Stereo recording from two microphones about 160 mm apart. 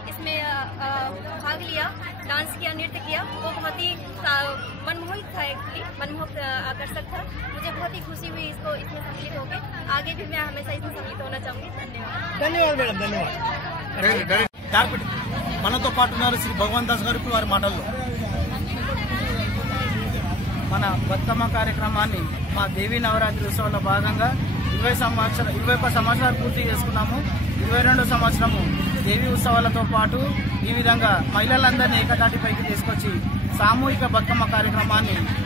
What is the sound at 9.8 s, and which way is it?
A woman's voice, 10° left (ahead or behind).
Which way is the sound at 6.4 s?
10° left (ahead or behind).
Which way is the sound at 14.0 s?
15° left (ahead or behind).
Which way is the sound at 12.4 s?
60° left (ahead or behind).